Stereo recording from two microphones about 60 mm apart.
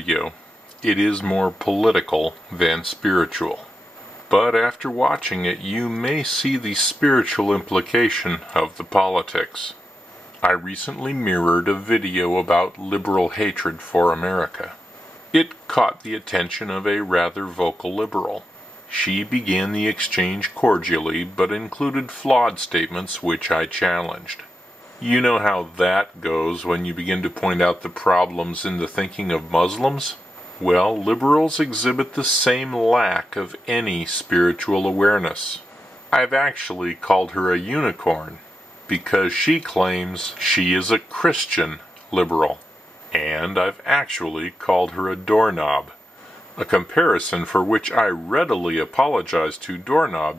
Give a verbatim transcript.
video. It is more political than spiritual. But after watching it, you may see the spiritual implication of the politics. I recently mirrored a video about liberal hatred for America. It caught the attention of a rather vocal liberal. She began the exchange cordially, but included flawed statements which I challenged. You know how that goes when you begin to point out the problems in the thinking of Muslims? Well, liberals exhibit the same lack of any spiritual awareness. I've actually called her a unicorn, because she claims she is a Christian liberal. And I've actually called her a doorknob, a comparison for which I readily apologize to Doorknob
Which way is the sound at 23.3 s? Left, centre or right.
Centre.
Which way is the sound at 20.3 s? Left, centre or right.
Left.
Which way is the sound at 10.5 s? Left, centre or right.
Centre.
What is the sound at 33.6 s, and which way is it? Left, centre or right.
Speech, centre.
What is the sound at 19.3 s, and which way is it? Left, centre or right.
Speech, centre.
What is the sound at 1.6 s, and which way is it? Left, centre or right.
Speech, centre.